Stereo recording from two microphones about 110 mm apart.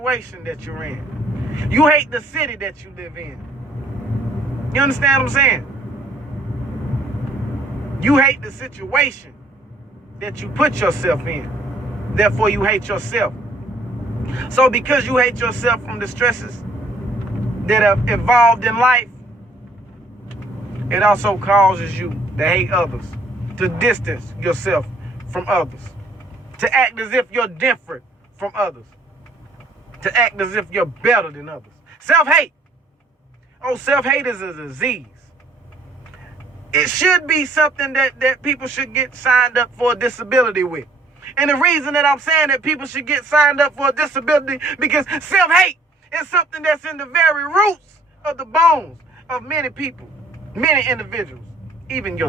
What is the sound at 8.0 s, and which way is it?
A man's voice, 20° right (ahead or behind).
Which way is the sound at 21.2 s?
5° left (ahead or behind).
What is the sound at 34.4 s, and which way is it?
Speech, 10° right (ahead or behind).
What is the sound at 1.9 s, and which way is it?
A man's voice, 20° right (ahead or behind).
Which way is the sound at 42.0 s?
5° left (ahead or behind).